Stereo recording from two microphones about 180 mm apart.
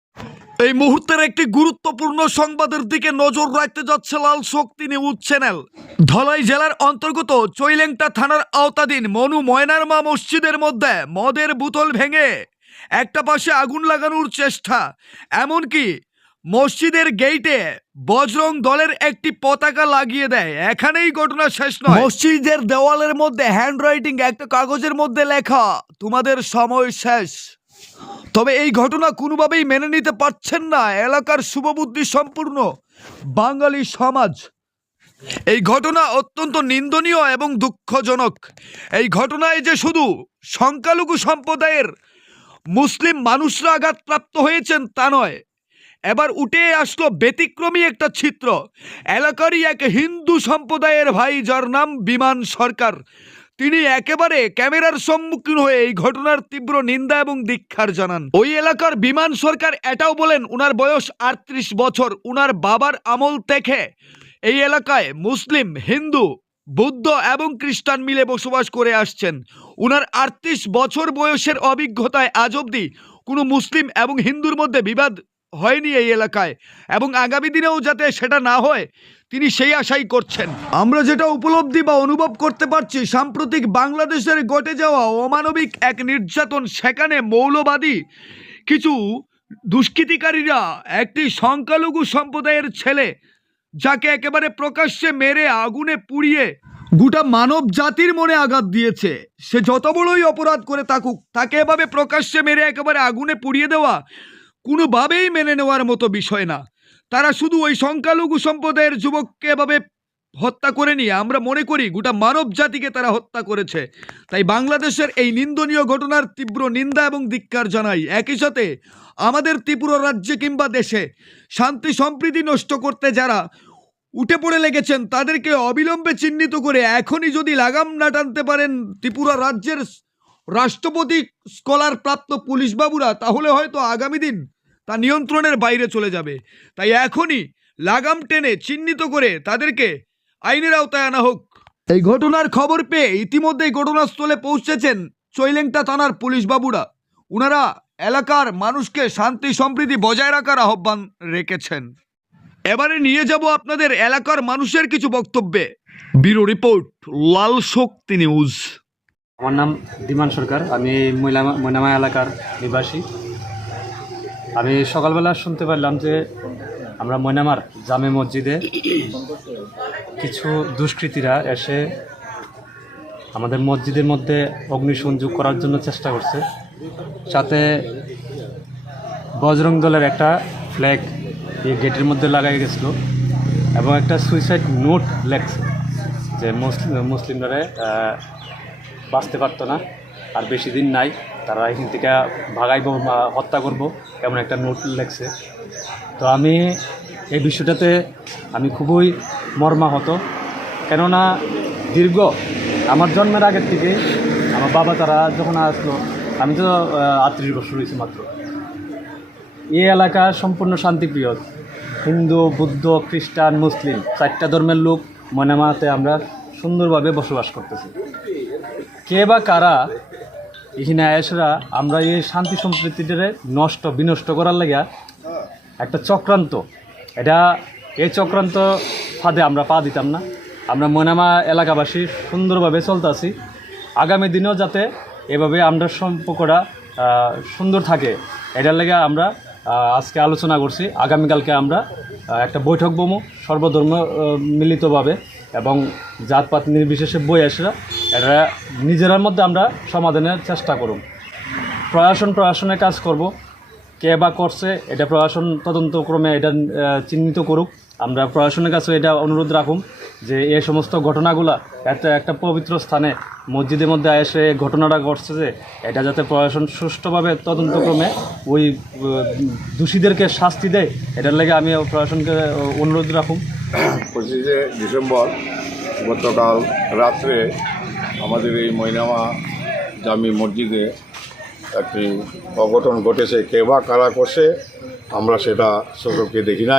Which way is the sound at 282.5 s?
Centre (ahead or behind).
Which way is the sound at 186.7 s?
25° left (ahead or behind).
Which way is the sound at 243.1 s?
5° right (ahead or behind).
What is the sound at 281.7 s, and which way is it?
Speech, 30° left (ahead or behind).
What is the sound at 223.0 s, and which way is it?
A man's voice, 20° left (ahead or behind).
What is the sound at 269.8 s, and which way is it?
Speech, 20° left (ahead or behind).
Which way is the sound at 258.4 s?
20° left (ahead or behind).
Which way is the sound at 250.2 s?
20° left (ahead or behind).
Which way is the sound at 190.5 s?
25° left (ahead or behind).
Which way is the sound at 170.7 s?
25° left (ahead or behind).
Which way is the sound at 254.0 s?
20° left (ahead or behind).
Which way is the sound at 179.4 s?
30° left (ahead or behind).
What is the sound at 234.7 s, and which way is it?
Speech, 5° right (ahead or behind).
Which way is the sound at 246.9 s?
20° left (ahead or behind).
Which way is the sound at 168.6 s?
90° left.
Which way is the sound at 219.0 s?
20° left (ahead or behind).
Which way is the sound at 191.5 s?
25° left (ahead or behind).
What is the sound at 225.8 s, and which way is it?
Wind chime, 20° left (ahead or behind).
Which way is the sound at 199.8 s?
10° right (ahead or behind).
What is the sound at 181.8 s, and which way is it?
Speech, 25° left (ahead or behind).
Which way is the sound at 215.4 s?
20° left (ahead or behind).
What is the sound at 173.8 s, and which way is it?
Speech, 20° left (ahead or behind).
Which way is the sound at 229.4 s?
20° left (ahead or behind).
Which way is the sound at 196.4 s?
25° left (ahead or behind).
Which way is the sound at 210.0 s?
20° left (ahead or behind).